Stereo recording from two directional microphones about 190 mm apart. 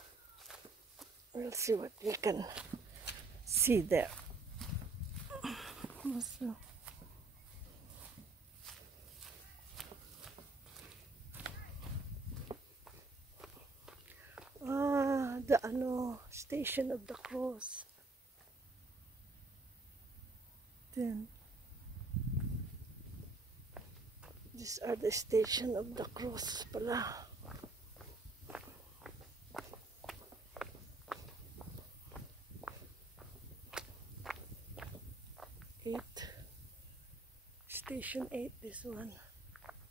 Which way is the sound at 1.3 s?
15° right (ahead or behind).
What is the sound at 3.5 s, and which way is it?
Speech, 15° right (ahead or behind).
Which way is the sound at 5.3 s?
Centre (ahead or behind).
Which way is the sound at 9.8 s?
Centre (ahead or behind).